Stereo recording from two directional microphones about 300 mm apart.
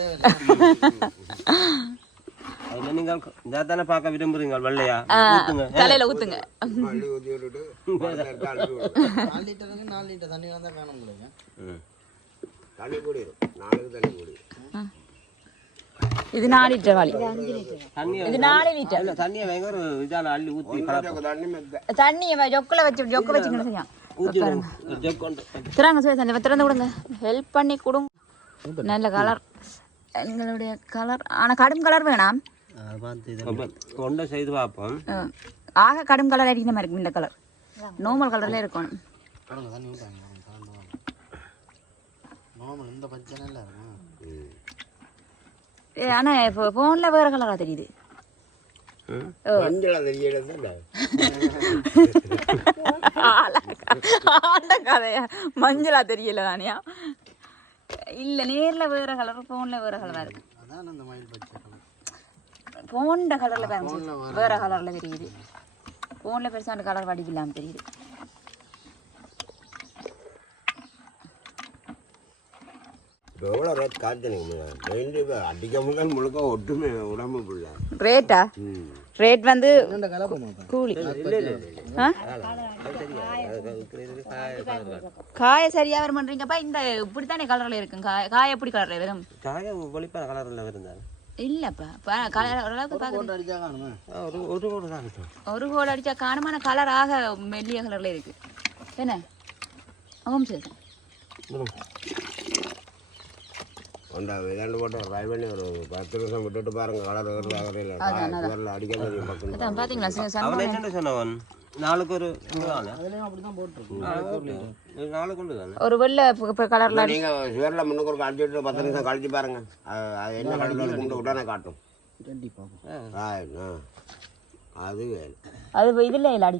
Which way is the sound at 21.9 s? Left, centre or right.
Centre.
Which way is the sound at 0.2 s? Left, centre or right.
Centre.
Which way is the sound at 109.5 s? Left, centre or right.
Centre.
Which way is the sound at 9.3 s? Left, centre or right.
Centre.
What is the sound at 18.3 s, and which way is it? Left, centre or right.
A woman's voice, centre.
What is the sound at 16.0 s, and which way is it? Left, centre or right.
Speech, centre.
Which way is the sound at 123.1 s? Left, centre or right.
Centre.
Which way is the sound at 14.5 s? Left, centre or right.
Centre.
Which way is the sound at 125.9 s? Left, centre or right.
Centre.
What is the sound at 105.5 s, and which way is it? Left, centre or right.
Pour, centre.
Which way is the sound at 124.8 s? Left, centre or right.
Left.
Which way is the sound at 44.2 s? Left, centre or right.
Centre.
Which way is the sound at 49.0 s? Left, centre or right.
Centre.